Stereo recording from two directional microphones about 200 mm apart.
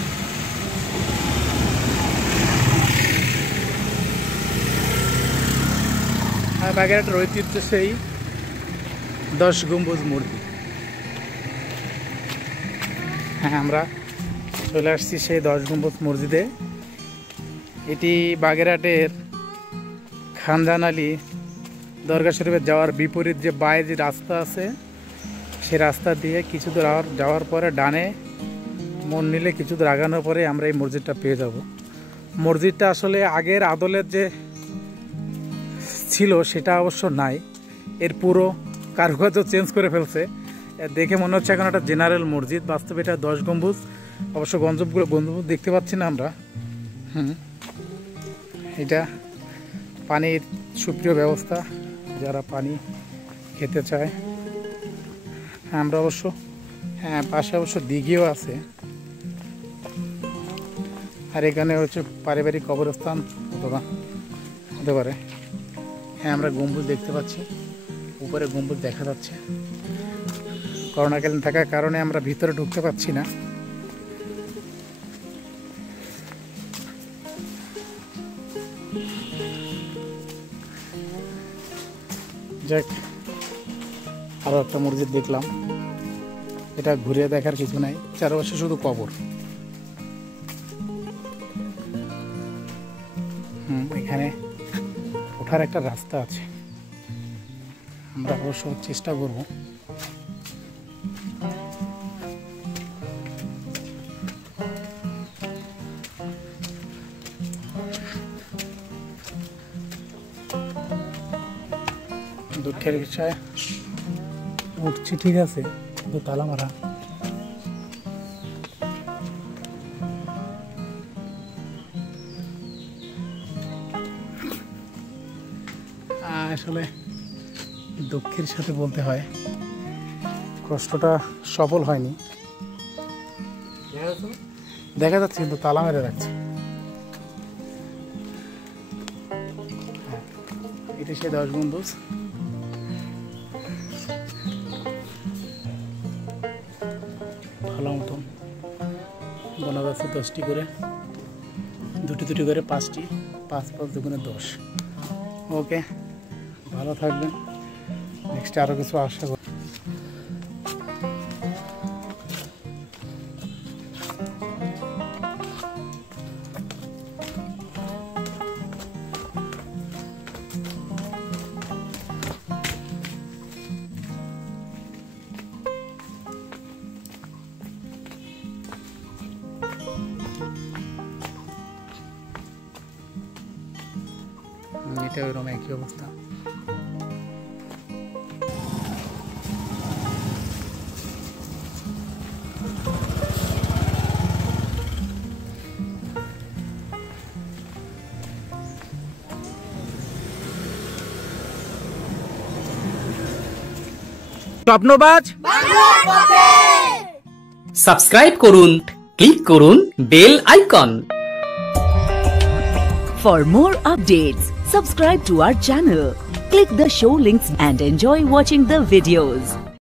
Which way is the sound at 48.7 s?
Centre (ahead or behind).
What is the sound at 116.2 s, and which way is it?
Speech, 20° right (ahead or behind).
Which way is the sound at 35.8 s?
10° right (ahead or behind).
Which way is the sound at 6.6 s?
Centre (ahead or behind).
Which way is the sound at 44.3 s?
5° right (ahead or behind).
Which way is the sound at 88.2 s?
Centre (ahead or behind).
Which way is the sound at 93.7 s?
10° right (ahead or behind).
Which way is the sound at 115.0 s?
10° right (ahead or behind).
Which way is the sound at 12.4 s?
50° right (ahead or behind).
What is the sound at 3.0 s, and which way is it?
Vehicle, 55° right (ahead or behind).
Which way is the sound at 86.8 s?
10° right (ahead or behind).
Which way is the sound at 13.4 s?
Centre (ahead or behind).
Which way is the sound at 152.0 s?
5° left (ahead or behind).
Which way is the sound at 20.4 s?
5° right (ahead or behind).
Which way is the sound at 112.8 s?
5° right (ahead or behind).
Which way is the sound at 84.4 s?
20° right (ahead or behind).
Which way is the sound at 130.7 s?
15° right (ahead or behind).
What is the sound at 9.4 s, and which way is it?
Speech, centre (ahead or behind).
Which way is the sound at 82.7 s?
20° right (ahead or behind).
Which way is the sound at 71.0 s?
5° right (ahead or behind).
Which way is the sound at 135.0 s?
10° right (ahead or behind).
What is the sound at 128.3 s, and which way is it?
Speech, 15° right (ahead or behind).